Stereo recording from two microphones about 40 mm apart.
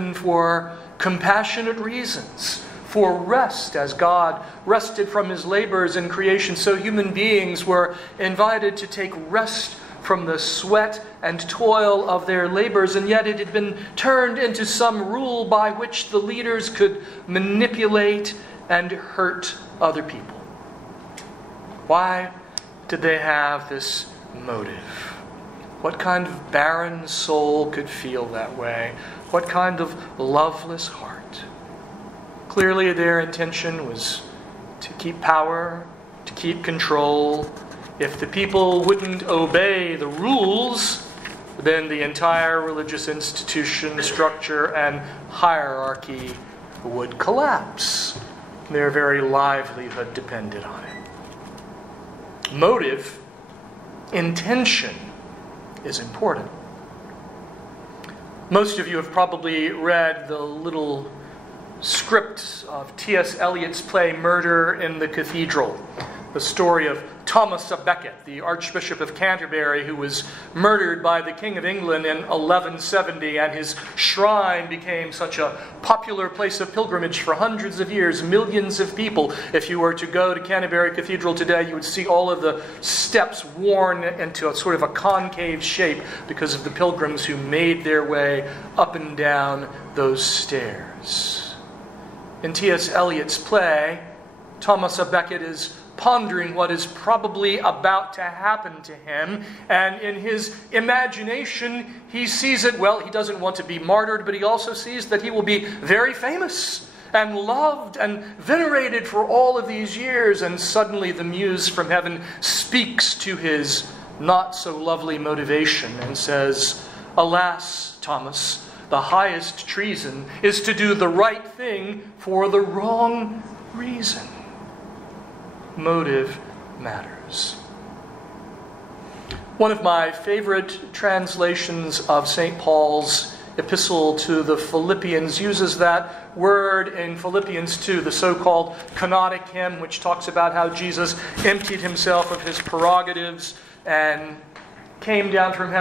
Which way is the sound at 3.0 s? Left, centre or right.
Centre.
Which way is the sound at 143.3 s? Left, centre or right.
Centre.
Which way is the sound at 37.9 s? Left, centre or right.
Centre.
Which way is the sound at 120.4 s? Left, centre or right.
Centre.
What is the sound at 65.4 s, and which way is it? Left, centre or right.
A man's voice, centre.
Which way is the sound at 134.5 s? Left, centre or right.
Centre.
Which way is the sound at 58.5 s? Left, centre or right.
Centre.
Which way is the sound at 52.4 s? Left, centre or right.
Right.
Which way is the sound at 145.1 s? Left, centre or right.
Centre.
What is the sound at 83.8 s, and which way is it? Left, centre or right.
A man's voice, centre.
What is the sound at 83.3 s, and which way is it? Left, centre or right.
A man's voice, centre.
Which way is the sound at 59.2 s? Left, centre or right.
Centre.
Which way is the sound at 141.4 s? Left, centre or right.
Right.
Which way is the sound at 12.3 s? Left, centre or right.
Centre.